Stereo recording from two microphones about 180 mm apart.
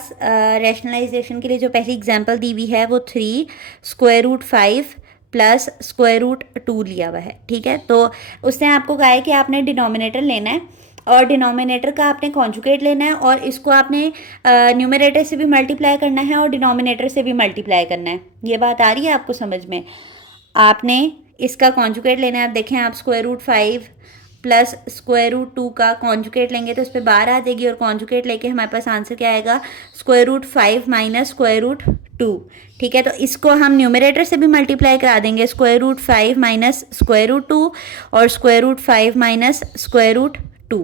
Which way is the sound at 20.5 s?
30° right (ahead or behind).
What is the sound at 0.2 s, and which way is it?
A woman's voice, 55° right (ahead or behind).